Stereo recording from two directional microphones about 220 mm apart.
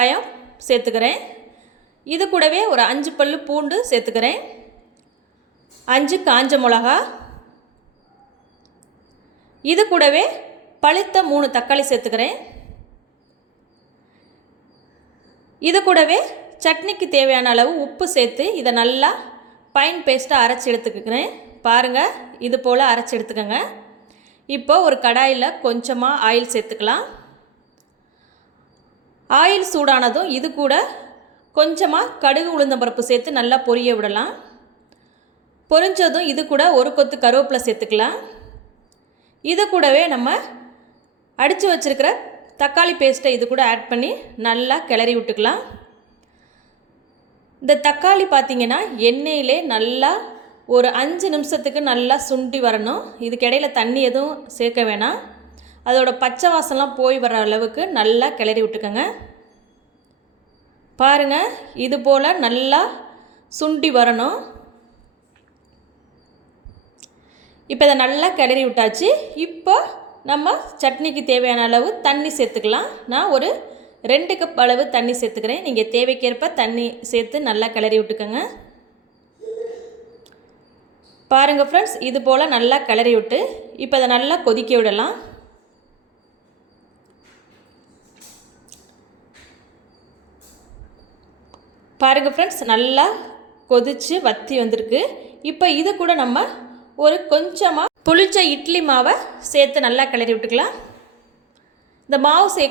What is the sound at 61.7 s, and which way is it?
A woman's voice, 30° right (ahead or behind).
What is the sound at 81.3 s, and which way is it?
A woman's voice, 30° right (ahead or behind).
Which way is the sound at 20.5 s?
30° right (ahead or behind).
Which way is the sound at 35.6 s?
30° right (ahead or behind).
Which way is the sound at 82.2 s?
30° right (ahead or behind).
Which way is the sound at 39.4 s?
30° right (ahead or behind).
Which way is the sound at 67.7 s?
30° right (ahead or behind).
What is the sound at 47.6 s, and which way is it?
A woman's voice, 35° right (ahead or behind).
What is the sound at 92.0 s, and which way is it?
A woman's voice, 30° right (ahead or behind).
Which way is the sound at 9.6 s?
35° right (ahead or behind).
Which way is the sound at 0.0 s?
35° right (ahead or behind).